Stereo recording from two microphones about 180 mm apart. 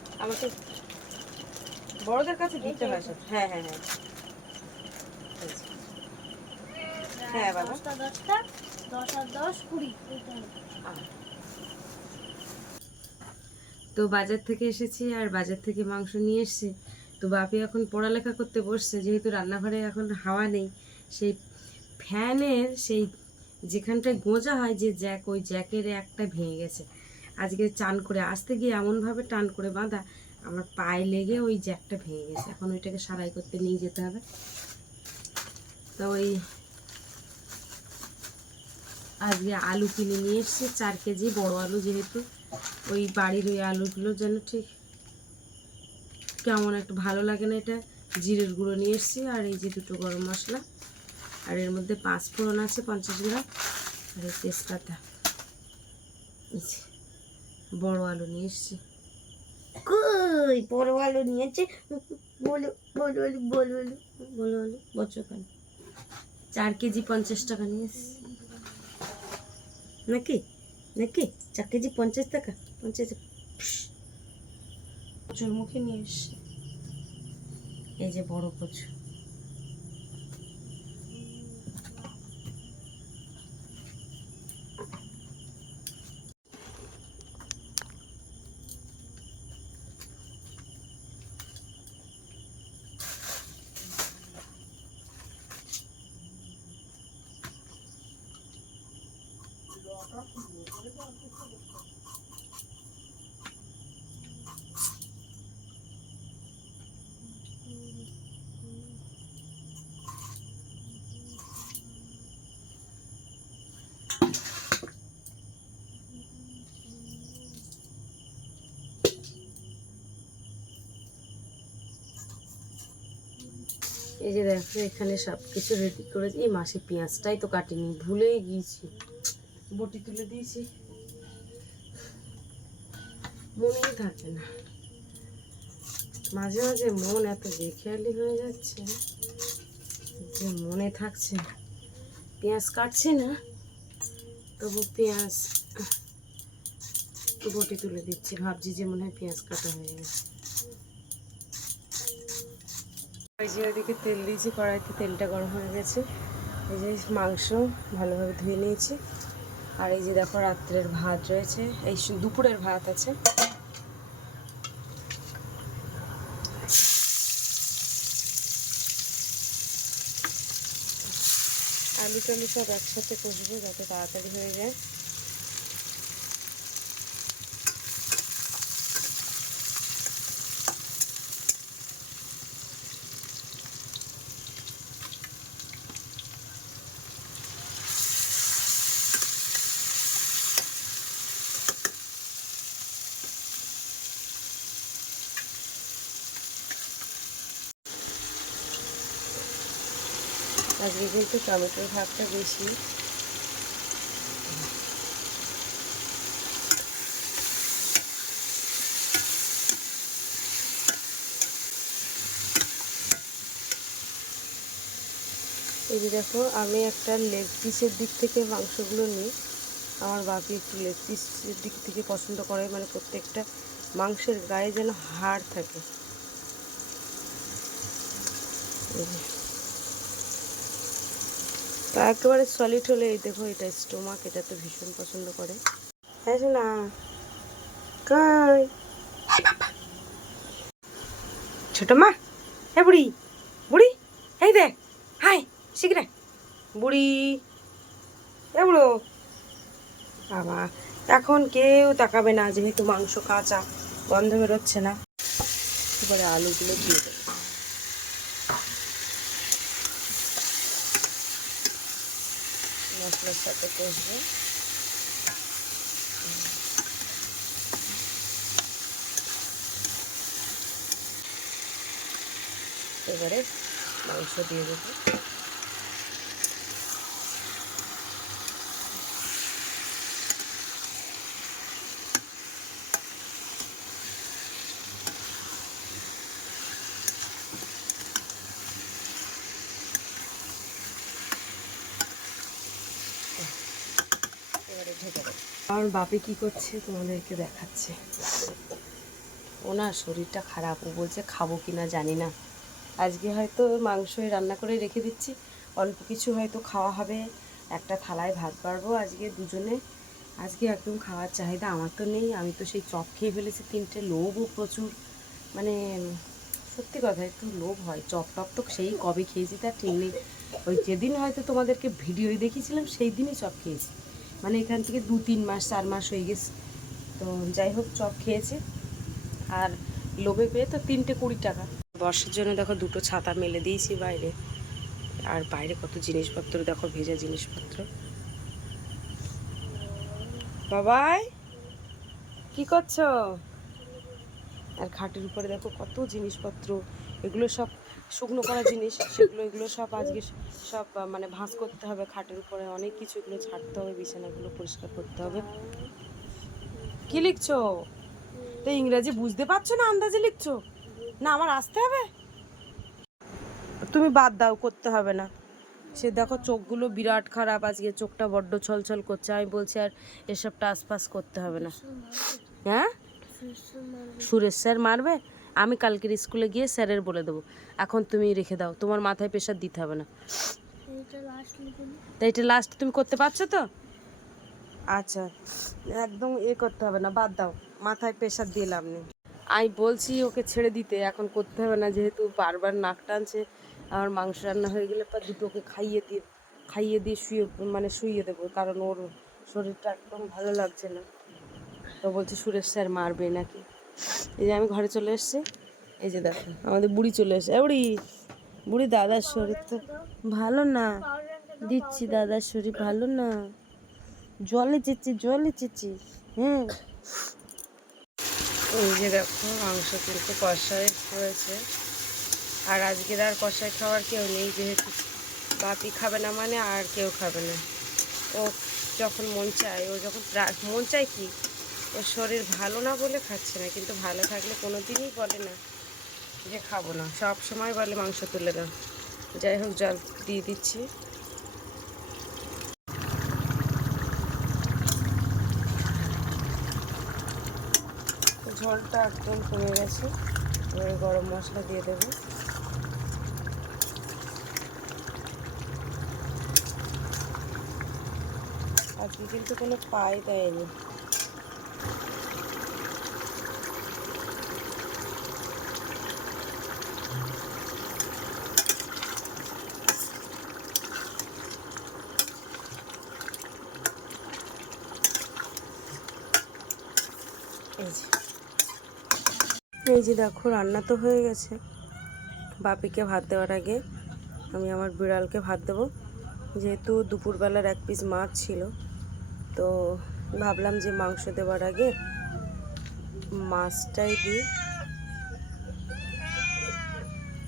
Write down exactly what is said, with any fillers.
আমাকে বড়দের কাছে দিতে হয় সব। হ্যাঁ হ্যাঁ হ্যাঁ হ্যাঁ বাবা, দশটা দশটা দশ আর দশ কুড়ি। তো বাজার থেকে এসেছি আর বাজার থেকে মাংস নিয়ে এসেছি। তো বাপি এখন পড়ালেখা করতে বসছে, যেহেতু রান্নাঘরে এখন হাওয়া নেই, সেই ফ্যানের সেই যেখানটায় গোঁজা হয় যে জ্যাক, ওই জ্যাকের একটা ভেঙে গেছে। আজকে চান করে আসতে গিয়ে এমনভাবে টান করে বাঁধা, আমার পায়ে লেগে ওই জ্যাকটা ভেঙে গেছে। এখন ওইটাকে সারাই করতে নিয়ে যেতে হবে। তো ওই আজকে আলু কিনে নিয়ে এসছি চার কেজি বড় আলু, যেহেতু ওই বাড়ির ওই আলুগুলো যেন ঠিক কেমন একটা ভালো লাগে না। এটা জিরের গুঁড়ো নিয়ে এসছি, আর এই যে দুটো গরম মশলা, আর এর মধ্যে পাঁচ ফোড়ন আছে পঞ্চাশ গ্রাম, আর এই তেজপাতা। বড় আলু নিয়ে এসছি। কই বড় আলু নিয়েছে? বলো বলো আলু বলো আলু বলো আলু বচো কেন? চার কেজি পঞ্চাশ টাকা নিয়ে এসছি নাকি নাকি চার কেজি পঞ্চাশ টাকা পঞ্চাশ কচুর মুখে নিয়ে এসছি। এই যে বড় কচু, এই যে দেখো এখানে সব কিছু রেডি করেছি। এই মাসে পেঁয়াজটাই তো কাটিনি, ভুলেই গিয়েছি, বটি তুলে দিয়েছি, মনেই থাকে না। মাঝে মাঝে মন এত বেখেয়ালি হয়ে যাচ্ছে যে মনে থাকছে না। পেঁয়াজ কাটছে না, তবু পেঁয়াজ বটি তুলে দিচ্ছি, ভাবছি যে মনে হয় পেঁয়াজ কাটা হয়ে গেছে। এই যে ওইদিকে তেল দিয়েছি কড়াইতে, তেলটা গরম হয়ে গেছে। এই যে মাংস ভালোভাবে ধুয়ে নিয়েছি, আর এই যে দেখো রাত্রের ভাত রয়েছে, এই দুপুরের ভাত আছে। আলু টালু সব একসাথে কষবো যাতে তাড়াতাড়ি হয়ে যায়। আজকে কিন্তু টমেটোর ভাগটা বেশি। এই যে দেখো আমি একটা লেগ পিসের দিক থেকে মাংসগুলো নিই, আমার বাপি একটু লেগ পিসের দিক থেকে পছন্দ করে, মানে প্রত্যেকটা মাংসের গায়ে যেন হাড় থাকে। তা একেবারে সলিড হলে এই দেখো এটা স্টোমাক, এটা তো ভীষণ পছন্দ করে। হ্যাঁ না ছোট মা, হ্যাঁ বুড়ি বুড়ি এই দেখ, হাই শিখরে বুড়ি, এ বুড়ো বাবা এখন কেউ তাকাবে না, যেহেতু মাংস কাঁচা, গন্ধ বেরোচ্ছে না। এবারে আলুগুলো দিয়ে দেবো। মশলার সাথে কষবো। এবারে মাংস দিয়ে দেবো। আমার বাপি কি করছে তোমাদেরকে দেখাচ্ছে। ওনার শরীরটা খারাপ, ও বলছে খাবো কিনা জানি না। আজকে হয়তো মাংসই রান্না করে রেখে দিচ্ছি, অল্প কিছু হয়তো খাওয়া হবে, একটা থালায় ভাত বাড়বো আজকে দুজনে। আজকে একদম খাওয়ার চাহিদা আমার তো নেই, আমি তো সেই চপ খেয়ে ফেলেছি তিনটে, লোভও প্রচুর, মানে সত্যি কথা একটু লোভ হয়। চপ টপ তো সেই কবে খেয়েছি তার ঠিক নেই, ওই যেদিন হয়তো তোমাদেরকে ভিডিওই দেখিয়েছিলাম সেই দিনই চপ খেয়েছি, মানে এখান থেকে দু তিন মাস চার মাস হয়ে গেছে। তো যাই হোক চপ খেয়েছে, আর লোভে পেয়ে তো তিনটে কুড়ি টাকা। বর্ষার জন্য দেখো দুটো ছাতা মেলে দিয়েছি বাইরে, আর বাইরে কত জিনিসপত্র দেখো, ভেজা জিনিসপত্র। বাবাই কি করছো? আর খাটের উপরে দেখো কত জিনিসপত্র, এগুলো সব শুকনো করা জিনিস, সেগুলো এগুলো সব আজকে সব মানে ভাঁজ করতে হবে খাটের উপরে, অনেক কিছু এগুলো ছাড়তে হবে, বিছানাগুলো পরিষ্কার করতে হবে। কি লিখছো? তো ইংরেজি বুঝতে পারছো না, আন্দাজে লিখছো না? আমার আসতে হবে, তুমি বাদ দাও, করতে হবে না। সে দেখো চোখগুলো বিরাট খারাপ, আজকে চোখটা বড্ড ছলছল করছে। আমি বলছি আর এসব টাসপাস করতে হবে না। হ্যাঁ সুরেশ স্যার মারবে? আমি কালকের স্কুলে গিয়ে স্যারের বলে দেবো, এখন তুমি রেখে দাও, তোমার মাথায় প্রেশার দিতে হবে না। তো এটা লাস্ট তুমি করতে পারছো তো? আচ্ছা একদম এ করতে হবে না, বাদ দাও, মাথায় প্রেশার দিয়ে লাভ নেই। আমি বলছি ওকে ছেড়ে দিতে, এখন করতে হবে না, যেহেতু বারবার নাক টানছে। আমার মাংস রান্না হয়ে গেলে পর দুটোকে খাইয়ে দিয়ে খাইয়ে দিয়ে শুয়ে মানে শুইয়ে দেবো, কারণ ওর শরীরটা একদম ভালো লাগছে না। তো বলছে সুরেশ স্যার মারবে নাকি। এই যে আমি ঘরে চলে এসেছি, এই যে দেখো আমাদের বুড়ি চলে এসে। বুড়ি বুড়ি দাদার শরীর তো ভালো না, দিচ্ছি দাদার শরীর ভালো না, জলে চেয়েছি জলে চেয়েছি। হ্যাঁ এই যে দেখো মাংস কিন্তু কষাই হয়েছে, আর আজকের আর কষাই খাওয়ার কেউ নেই, যেহেতু বাপি খাবে না মানে আর কেউ খাবে না। ও যখন মন চায়, ও যখন মন চায় কি, ওর শরীর ভালো না বলে খাচ্ছে না, কিন্তু ভালো থাকলে কোনো দিনই বলে না যে খাবো না, সব সময় বলে মাংস তুলে দাও। যাই হোক জল দিয়ে দিচ্ছি। ঝোলটা একদম কমে গেছে, এবারে গরম মশলা দিয়ে দেবো। আজকে কিন্তু কোনো পাই দেয়নি। এই যে দেখো রান্না তো হয়ে গেছে। বাপিকে ভাত দেওয়ার আগে আমি আমার বিড়ালকে ভাত দেবো, যেহেতু দুপুরবেলার এক পিস মাছ ছিল, তো ভাবলাম যে মাংস দেওয়ার আগে মাছটাই দিই।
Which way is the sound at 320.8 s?
Centre (ahead or behind).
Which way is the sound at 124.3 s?
15° left (ahead or behind).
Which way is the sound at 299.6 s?
Centre (ahead or behind).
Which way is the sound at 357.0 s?
Centre (ahead or behind).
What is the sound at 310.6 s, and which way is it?
A woman's voice, 5° left (ahead or behind).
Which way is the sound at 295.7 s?
5° left (ahead or behind).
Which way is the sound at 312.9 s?
10° left (ahead or behind).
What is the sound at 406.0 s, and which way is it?
A woman's voice, 50° right (ahead or behind).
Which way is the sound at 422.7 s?
5° left (ahead or behind).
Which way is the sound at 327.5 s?
5° left (ahead or behind).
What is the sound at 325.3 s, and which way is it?
Speech, centre (ahead or behind).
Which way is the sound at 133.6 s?
20° left (ahead or behind).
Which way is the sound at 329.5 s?
5° left (ahead or behind).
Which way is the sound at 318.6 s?
5° left (ahead or behind).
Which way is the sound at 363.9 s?
10° right (ahead or behind).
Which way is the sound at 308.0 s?
5° left (ahead or behind).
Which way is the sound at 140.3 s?
5° left (ahead or behind).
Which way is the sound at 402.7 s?
5° right (ahead or behind).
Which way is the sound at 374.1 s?
10° right (ahead or behind).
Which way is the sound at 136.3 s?
5° left (ahead or behind).